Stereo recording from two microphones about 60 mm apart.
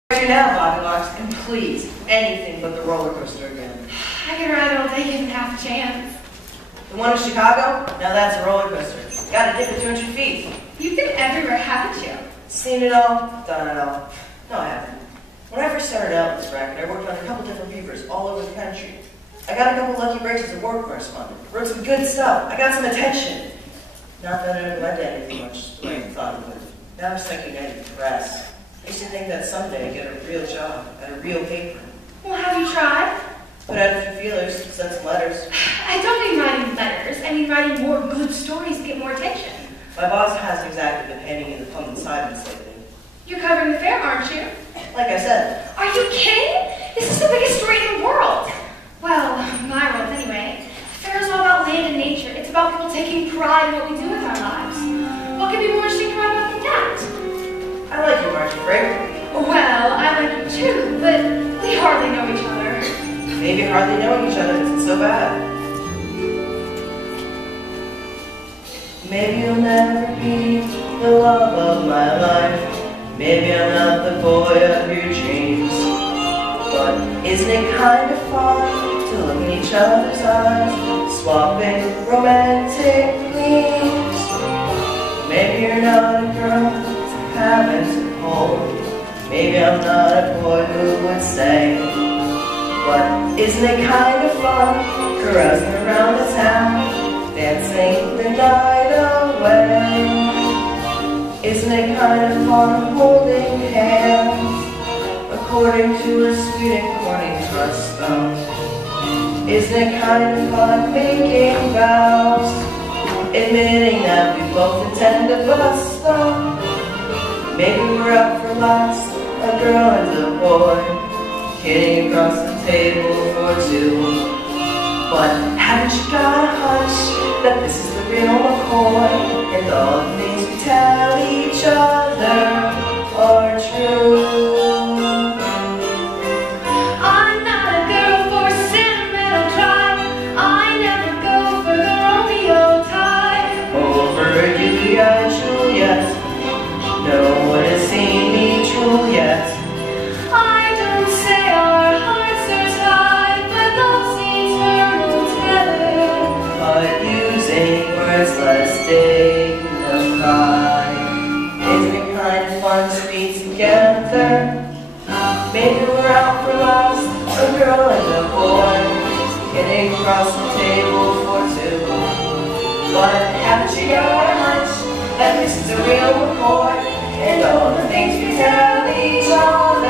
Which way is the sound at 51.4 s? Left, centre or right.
Right.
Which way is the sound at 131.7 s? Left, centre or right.
Centre.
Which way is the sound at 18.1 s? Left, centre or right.
Centre.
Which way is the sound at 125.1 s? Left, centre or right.
Right.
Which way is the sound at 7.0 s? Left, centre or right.
Right.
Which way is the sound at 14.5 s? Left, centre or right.
Right.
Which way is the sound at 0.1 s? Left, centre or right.
Right.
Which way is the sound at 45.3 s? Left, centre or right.
Centre.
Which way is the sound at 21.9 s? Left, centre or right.
Centre.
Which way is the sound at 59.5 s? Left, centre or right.
Right.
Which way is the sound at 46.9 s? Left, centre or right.
Right.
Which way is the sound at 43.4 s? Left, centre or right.
Right.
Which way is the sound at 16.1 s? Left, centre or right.
Right.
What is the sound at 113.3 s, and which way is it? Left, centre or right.
Music, right.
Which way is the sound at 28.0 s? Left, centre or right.
Centre.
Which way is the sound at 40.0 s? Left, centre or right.
Right.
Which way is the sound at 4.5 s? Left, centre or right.
Right.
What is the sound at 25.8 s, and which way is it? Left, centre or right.
Speech, left.